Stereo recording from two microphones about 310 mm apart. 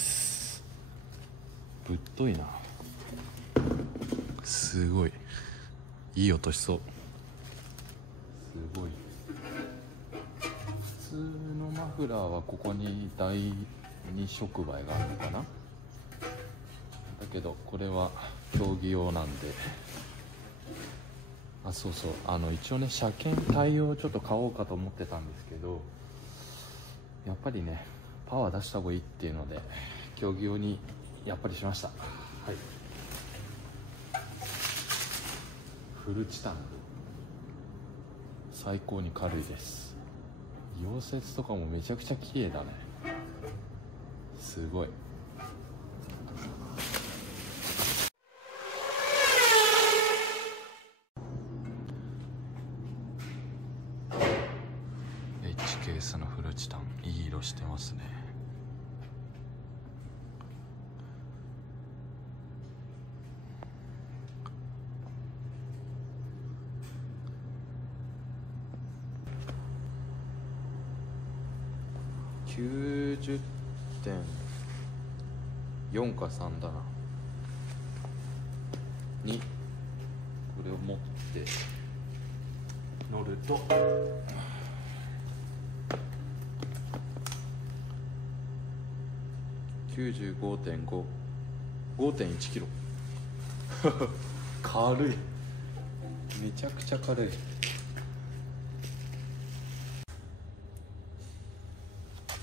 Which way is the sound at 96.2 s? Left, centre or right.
Right.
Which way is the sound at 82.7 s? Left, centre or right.
Right.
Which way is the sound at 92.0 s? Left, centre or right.
Centre.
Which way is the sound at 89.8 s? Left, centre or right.
Centre.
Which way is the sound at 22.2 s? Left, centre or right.
Centre.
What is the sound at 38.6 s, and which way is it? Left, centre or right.
Speech, centre.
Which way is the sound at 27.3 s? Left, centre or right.
Centre.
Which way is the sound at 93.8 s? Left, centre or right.
Centre.